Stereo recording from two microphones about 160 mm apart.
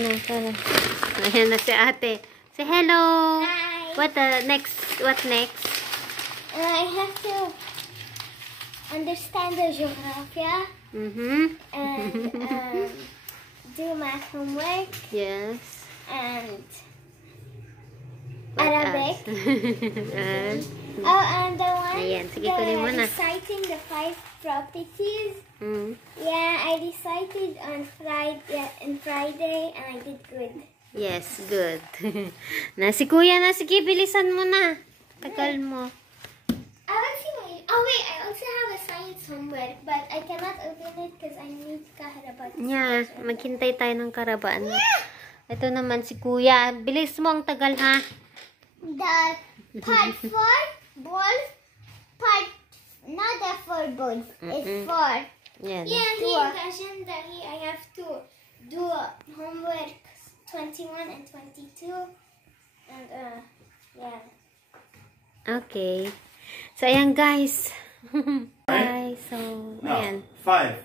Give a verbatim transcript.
Tara. Ayan na si ate. Say hello. Hi. What the next? What next? Uh, I have to understand the geography. Mm-hmm. And um, do math homework. Yes. And what Arabic. and, oh, and the one. Ayan. Sige, kunin mo na. Reciting the five properties. Mm. Yeah, I recited on Friday, on Friday, and I did good. Yes, good. na si Kuya na, sige, bilisan mo na. Tagal mo. I want to see. Oh wait, I also have a science homework, but I cannot open it because I need Kaharaba. Yeah, maghintay tayo ng Karabaan. Yeah. Ito naman si Kuya. Bilis mo, ang tagal ha. The part four balls, part not the four balls. Mm-hmm. It's four. Yeah, yeah he mentioned that he I have to do homework twenty-one and twenty-two, and uh, yeah. Okay. So ayan guys. Bye. So no, ayan. Five.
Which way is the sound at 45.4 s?
5° right (ahead or behind).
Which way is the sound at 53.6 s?
15° left (ahead or behind).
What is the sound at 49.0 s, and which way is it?
A child's voice, 25° left (ahead or behind).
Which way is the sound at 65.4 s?
15° left (ahead or behind).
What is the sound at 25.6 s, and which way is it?
Speech, 5° right (ahead or behind).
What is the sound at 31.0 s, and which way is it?
A woman's voice, centre (ahead or behind).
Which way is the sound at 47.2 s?
Centre (ahead or behind).